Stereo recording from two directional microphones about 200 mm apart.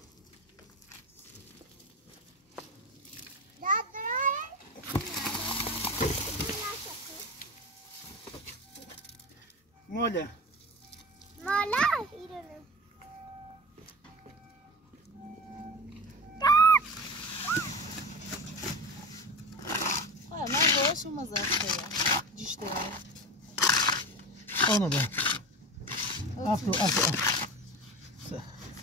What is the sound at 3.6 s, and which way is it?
Children playing, 40° right (ahead or behind).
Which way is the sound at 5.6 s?
30° left (ahead or behind).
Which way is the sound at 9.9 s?
60° left (ahead or behind).